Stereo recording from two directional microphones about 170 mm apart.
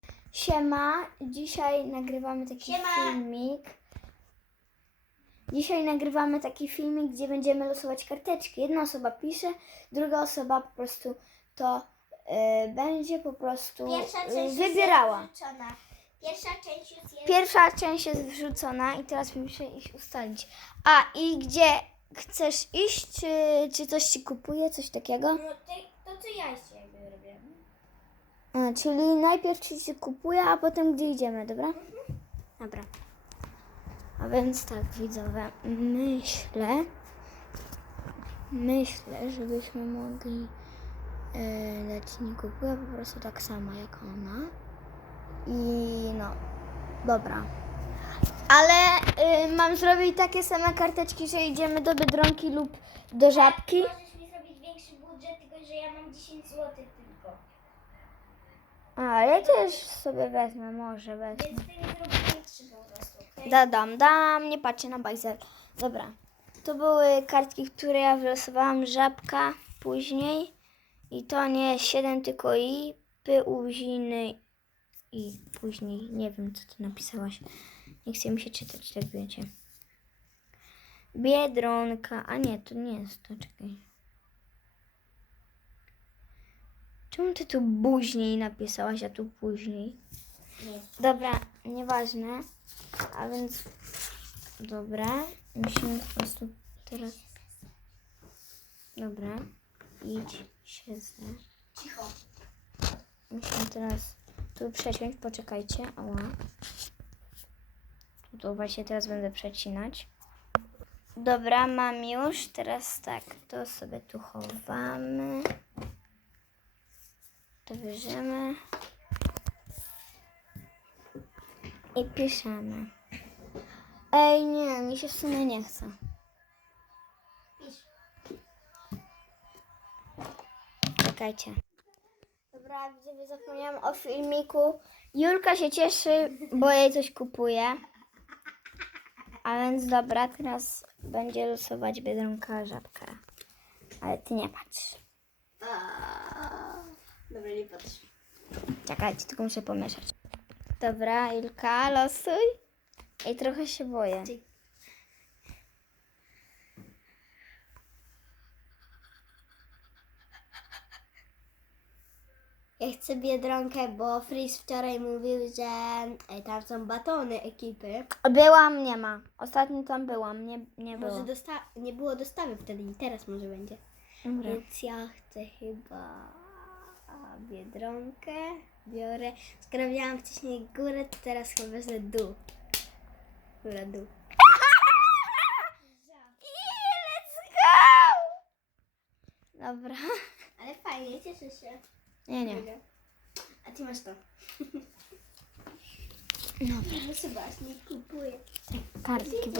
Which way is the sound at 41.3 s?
20° right (ahead or behind).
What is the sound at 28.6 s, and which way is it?
A child's voice, 15° right (ahead or behind).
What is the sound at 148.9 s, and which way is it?
A woman's voice, 10° right (ahead or behind).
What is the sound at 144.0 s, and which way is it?
A woman's voice, 15° right (ahead or behind).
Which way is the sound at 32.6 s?
5° right (ahead or behind).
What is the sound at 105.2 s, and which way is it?
Speech, 15° left (ahead or behind).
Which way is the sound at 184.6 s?
15° left (ahead or behind).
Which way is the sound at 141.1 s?
25° right (ahead or behind).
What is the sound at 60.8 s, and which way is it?
Speech, 10° right (ahead or behind).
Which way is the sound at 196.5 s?
20° right (ahead or behind).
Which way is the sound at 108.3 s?
5° left (ahead or behind).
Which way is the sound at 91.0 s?
10° right (ahead or behind).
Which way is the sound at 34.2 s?
5° right (ahead or behind).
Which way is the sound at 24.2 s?
15° right (ahead or behind).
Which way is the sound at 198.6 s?
20° right (ahead or behind).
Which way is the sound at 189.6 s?
Centre (ahead or behind).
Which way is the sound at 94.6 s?
20° right (ahead or behind).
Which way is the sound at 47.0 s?
20° right (ahead or behind).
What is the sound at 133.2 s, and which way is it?
A child's voice, 10° right (ahead or behind).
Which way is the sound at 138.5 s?
10° right (ahead or behind).